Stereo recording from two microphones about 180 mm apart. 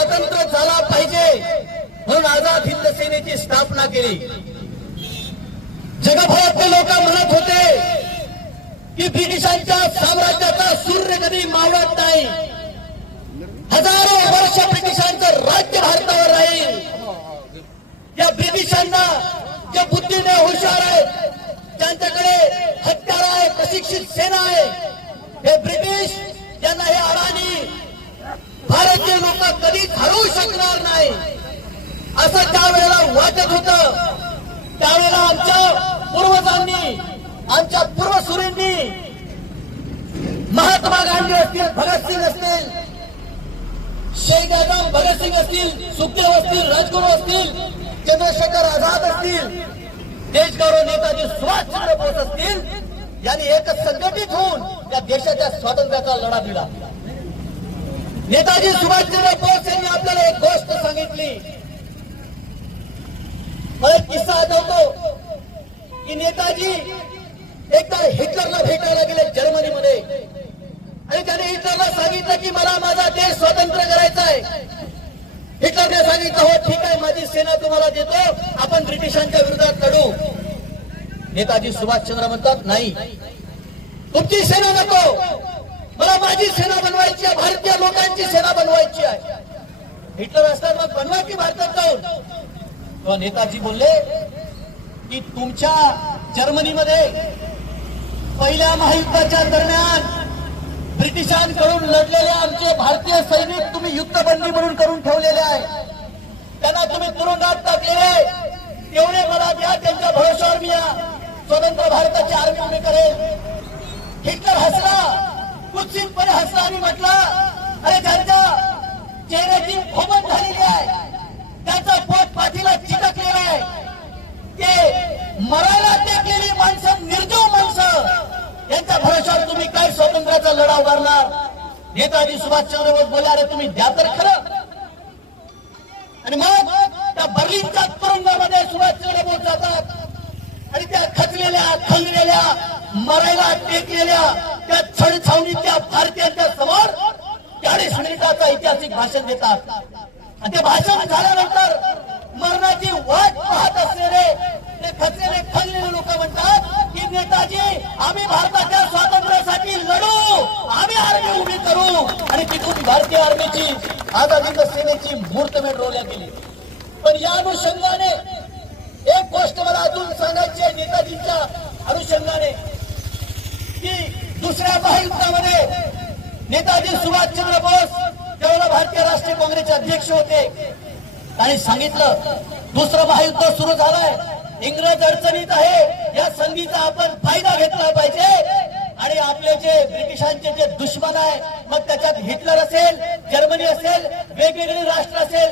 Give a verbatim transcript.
स्वतंत्र झाला पाहिजे म्हणून आझाद हिंद सेनेची स्थापना केली। जगभरातले लोक म्हणत होते की ब्रिटिशांच्या साम्राज्याचा सूर्य कधी मावळत नाही, हजारो वर्ष ब्रिटिशांचं राज्य भारतावर राहील। या ब्रिटिशांना ज्या बुद्धीने हुशार आहेत, त्यांच्याकडे हत्यार आहे, प्रशिक्षित सेना आहे, हे ब्रिटिश यांना हे अडाणी भारतीय लोक कधीच हरवू शकणार नाही असं ज्या वेळेला वाटत होतं, त्यावेळेला आमच्या पूर्वजांनी, आमच्या पूर्वसुरींनी, महात्मा गांधी असतील, भगतसिंग असतील, शहीद आझम भगतसिंग असतील, सुखदेव असतील, राजगुरू असतील, चंद्रशेखर आझाद असतील, देशगौरव नेताजी सुभाषचंद्र बोस असतील, यांनी एक संघटित होऊन या देशाच्या स्वातंत्र्याचा लढा दिला। नेताजी सुभाषचंद्र बोस यांनी आपल्याला एक गोष्ट सांगितली। मला एक किस्सा आठवतो की नेताजी एकदा हिटलरला भेटायला गेले जर्मनीमध्ये आणि त्याने हिटलरला सांगितलं की मला माझा देश स्वतंत्र करायचा आहे। हिटलरने सांगितलं हो ठीक आहे, माझी सेना तुम्हाला देतो, आपण ब्रिटिशांच्या विरोधात लढू। नेताजी सुभाषचंद्र म्हणतात नाही, तुमची सेना नको, मला माझी सेना बनवायची आहे, भारतीय लोकांची सेना बनवायची आहे। हिटलर असतात मग बनवा की भारतात जाऊन। तो नेताजी बोलले की तुमच्या जर्मनीमध्ये पहिल्या महायुद्धाच्या दरम्यान ब्रिटिशांकडून लढलेले आमचे भारतीय सैनिक तुम्ही युद्धबंदी म्हणून करून ठेवलेले आहे, त्यांना तुम्ही तुरुंगात टाकलेले, तेवढे मला द्या, त्यांच्या भरोशावर मी या स्वतंत्र भारताची आर्मी उभी करेल। हिटलर हसला, कुत्सितपणे हसला आणि म्हटला अरे त्यांच्या चेहऱ्याची खोबत झालेली आहे, त्याचा पोट पाठीला चिटकलेला आहे, ते मरायला टेकलेली माणसं, निर्जीव माणसं, यांच्या भरोशावर तुम्ही काय स्वातंत्र्याचा लढा उभारणार। नेताजी सुभाषचंद्र बोस बोलले अरे तुम्ही द्या तर खरं। आणि मग त्या बर्लिनच्या तुरुंगामध्ये सुभाषचंद्र बोस जातात आणि त्या खचलेल्या, खंगलेल्या, मरायला टेकलेल्या त्या छळछावणीतल्या भारतीयांच्या समोर चाळीस मिनिटाचा ऐतिहासिक भाषण देतात। आणि ते भाषण झाल्यानंतर मरणाची वाट पाहत असलेले ते खचलेले, खंगलेले लोक म्हणतात की नेताजी आम्ही भारताच्या स्वातंत्र्यासाठी लढू, आम्ही आर्मी उभी करू। आणि तिथून भारतीय आर्मीची, आझाद हिंद सेनेची मुहूर्तमेढ रोवल्या गेली। पण या अनुषंगाने एक गोष्ट मला अजून सांगायची आहे नेताजींच्या अनुषंगाने की दुसऱ्या महायुद्धामध्ये नेताजी सुभाषचंद्र बोस त्यावेळेला भारतीय राष्ट्रीय काँग्रेसचे अध्यक्ष होते आणि सांगितलं दुसरं महायुद्ध सुरू झालंय, इंग्रज अडचणीत आहे, या संधीचा आपण फायदा घेतला पाहिजे आणि आपले जे ब्रिटिशांचे जे दुश्मन आहे, मग त्याच्यात हिटलर असेल, जर्मनी असेल, वेगवेगळी राष्ट्र असेल,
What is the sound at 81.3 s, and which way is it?
A man's voice, 60° left (ahead or behind).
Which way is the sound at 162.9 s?
35° left (ahead or behind).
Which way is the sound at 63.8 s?
35° left (ahead or behind).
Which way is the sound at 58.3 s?
50° left (ahead or behind).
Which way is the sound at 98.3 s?
45° left (ahead or behind).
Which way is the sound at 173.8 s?
45° left (ahead or behind).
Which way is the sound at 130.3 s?
45° left (ahead or behind).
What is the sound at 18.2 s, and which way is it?
A man's voice, 55° left (ahead or behind).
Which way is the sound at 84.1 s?
60° left (ahead or behind).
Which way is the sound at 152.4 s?
45° left (ahead or behind).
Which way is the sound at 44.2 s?
30° right (ahead or behind).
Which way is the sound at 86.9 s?
60° left (ahead or behind).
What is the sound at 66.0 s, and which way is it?
A man's voice, 40° left (ahead or behind).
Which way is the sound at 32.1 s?
55° left (ahead or behind).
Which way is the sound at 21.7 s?
55° left (ahead or behind).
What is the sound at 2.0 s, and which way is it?
A man's voice, 65° left (ahead or behind).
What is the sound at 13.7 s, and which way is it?
A man's voice, 55° left (ahead or behind).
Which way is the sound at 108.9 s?
45° left (ahead or behind).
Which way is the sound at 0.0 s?
60° left (ahead or behind).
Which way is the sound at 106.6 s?
40° left (ahead or behind).